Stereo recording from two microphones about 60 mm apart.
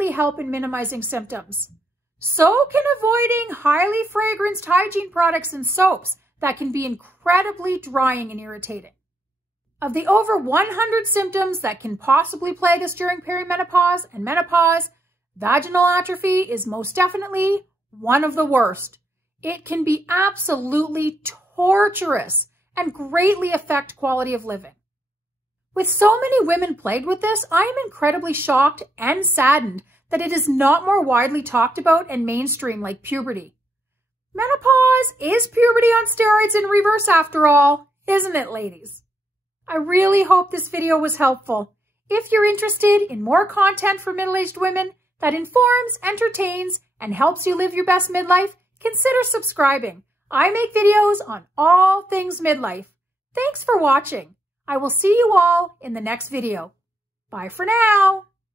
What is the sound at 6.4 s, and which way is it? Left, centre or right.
A woman's voice, right.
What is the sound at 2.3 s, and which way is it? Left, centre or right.
A woman's voice, right.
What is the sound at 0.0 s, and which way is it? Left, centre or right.
A woman's voice, right.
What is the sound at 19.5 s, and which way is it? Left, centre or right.
Speech, right.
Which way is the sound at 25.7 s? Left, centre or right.
Right.